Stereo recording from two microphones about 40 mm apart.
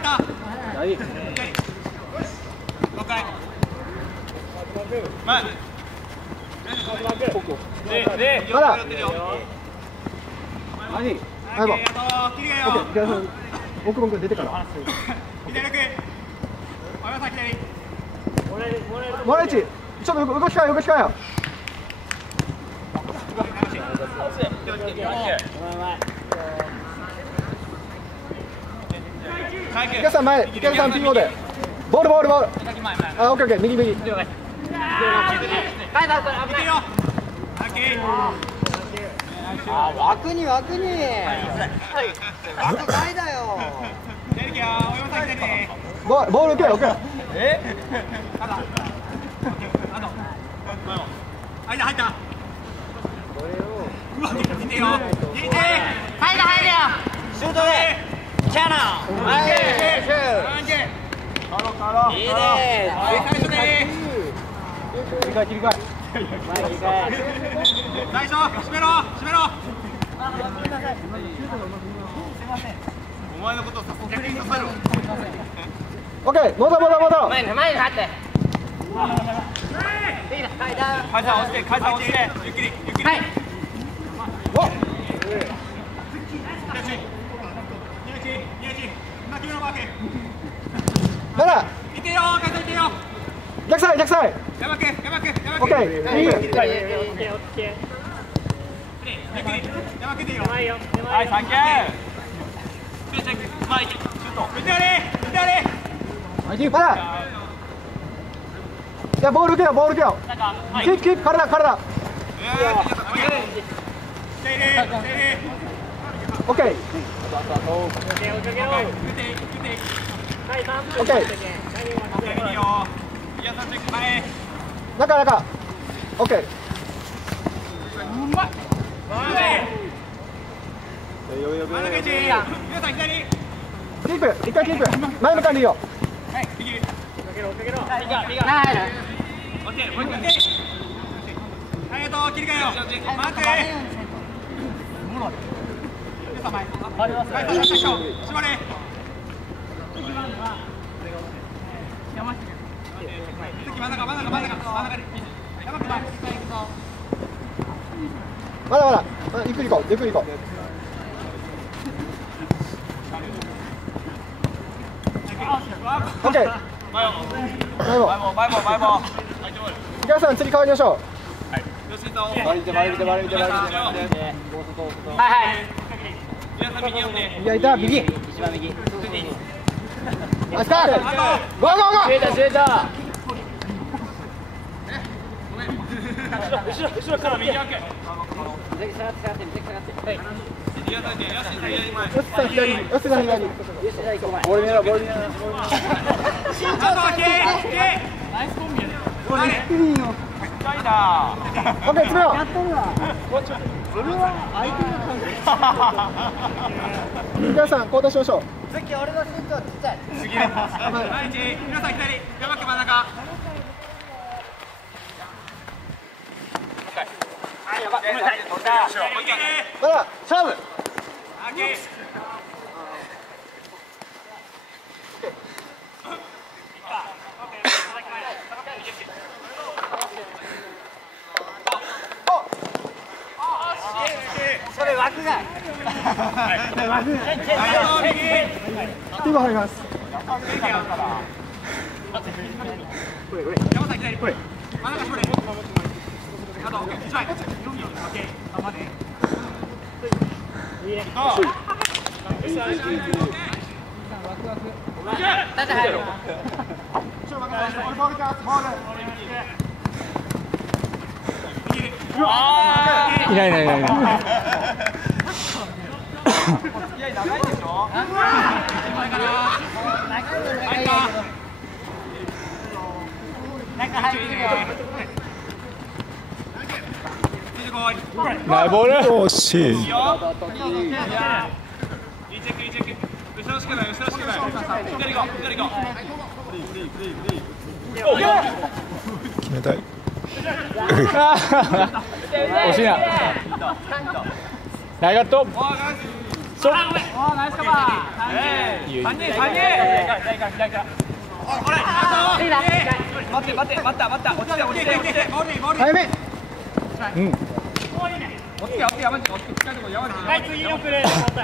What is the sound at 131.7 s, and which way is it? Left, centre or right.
Speech, left.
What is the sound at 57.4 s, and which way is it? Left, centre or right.
Speech, left.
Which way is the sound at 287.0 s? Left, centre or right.
Centre.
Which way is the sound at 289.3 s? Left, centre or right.
Centre.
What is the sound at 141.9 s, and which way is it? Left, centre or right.
Speech, left.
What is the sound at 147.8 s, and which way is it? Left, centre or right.
Speech, left.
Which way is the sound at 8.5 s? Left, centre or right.
Right.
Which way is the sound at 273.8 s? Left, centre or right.
Left.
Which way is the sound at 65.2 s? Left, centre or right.
Right.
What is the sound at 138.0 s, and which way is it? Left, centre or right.
Speech, right.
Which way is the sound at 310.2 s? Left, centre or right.
Right.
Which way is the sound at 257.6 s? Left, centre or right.
Right.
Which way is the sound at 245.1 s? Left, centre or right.
Centre.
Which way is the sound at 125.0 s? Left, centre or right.
Right.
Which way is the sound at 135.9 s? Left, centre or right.
Centre.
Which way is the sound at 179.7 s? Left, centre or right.
Left.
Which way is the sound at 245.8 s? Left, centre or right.
Centre.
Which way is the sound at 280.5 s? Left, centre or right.
Centre.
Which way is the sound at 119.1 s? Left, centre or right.
Left.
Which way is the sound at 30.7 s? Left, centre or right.
Right.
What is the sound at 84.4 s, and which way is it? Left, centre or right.
Basketball bounce, centre.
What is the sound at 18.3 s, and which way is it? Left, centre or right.
Basketball bounce, centre.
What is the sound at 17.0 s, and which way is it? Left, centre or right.
Speech, left.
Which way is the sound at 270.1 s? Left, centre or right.
Left.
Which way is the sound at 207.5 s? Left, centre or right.
Right.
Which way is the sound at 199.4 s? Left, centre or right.
Centre.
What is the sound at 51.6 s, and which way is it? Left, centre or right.
A man's voice, left.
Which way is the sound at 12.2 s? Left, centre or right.
Left.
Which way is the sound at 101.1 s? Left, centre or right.
Left.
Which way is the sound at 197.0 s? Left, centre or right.
Left.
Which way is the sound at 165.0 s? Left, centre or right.
Centre.